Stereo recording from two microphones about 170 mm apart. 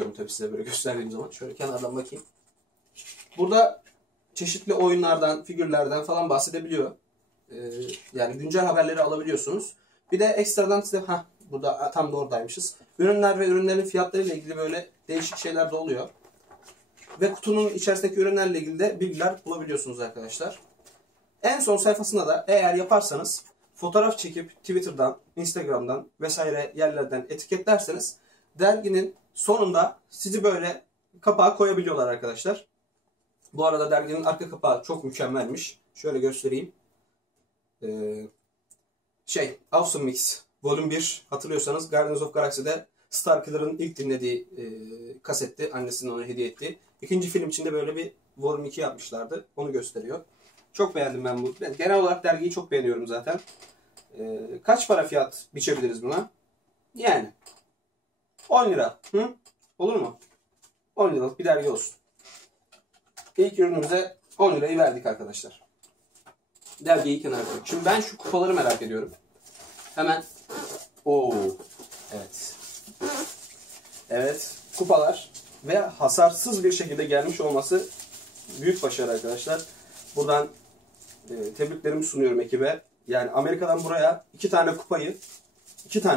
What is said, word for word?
tabii size böyle gösterdiğim zaman. Şöyle kenardan bakayım. Burada çeşitli oyunlardan, figürlerden falan bahsedebiliyor. Ee, yani güncel haberleri alabiliyorsunuz. Bir de ekstradan size, heh, burada tam da oradaymışız. Ürünler ve ürünlerin fiyatları ile ilgili böyle değişik şeyler de oluyor. Ve kutunun içerisindeki ürünlerle ilgili de bilgiler bulabiliyorsunuz arkadaşlar. En son sayfasında da eğer yaparsanız fotoğraf çekip Twitter'dan, Instagram'dan vesaire yerlerden etiketlerseniz derginin sonunda sizi böyle kapağa koyabiliyorlar arkadaşlar. Bu arada derginin arka kapağı çok mükemmelmiş. Şöyle göstereyim. Ee, şey, Awesome Mix Volume bir, hatırlıyorsanız Guardians of Galaxy'de Starkiller'ın ilk dinlediği e, kasetti. Annesinin ona hediye ettiği. İkinci film için de böyle bir Volume iki yapmışlardı. Onu gösteriyor. Çok beğendim ben bu. Ben genel olarak dergiyi çok beğeniyorum zaten. Ee, kaç para fiyat biçebiliriz buna? Yani on lira. Hı? Olur mu? on liralık bir dergi olsun. İlk ürünümüze on lirayı verdik arkadaşlar. Dergiyi kenara koyduk. Şimdi ben şu kupaları merak ediyorum. Hemen. Oo, evet. Evet. Kupalar ve hasarsız bir şekilde gelmiş olması büyük başarı arkadaşlar. Buradan e, tebriklerimi sunuyorum ekibe. Yani Amerika'dan buraya iki tane kupayı, iki tane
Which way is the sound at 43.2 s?
20° right (ahead or behind).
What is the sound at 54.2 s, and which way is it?
Speech, 5° right (ahead or behind).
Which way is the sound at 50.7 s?
5° right (ahead or behind).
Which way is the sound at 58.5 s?
10° right (ahead or behind).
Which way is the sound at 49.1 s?
30° right (ahead or behind).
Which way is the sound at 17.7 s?
20° right (ahead or behind).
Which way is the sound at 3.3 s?
15° right (ahead or behind).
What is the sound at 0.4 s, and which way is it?
Speech, 20° right (ahead or behind).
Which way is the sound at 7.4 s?
15° right (ahead or behind).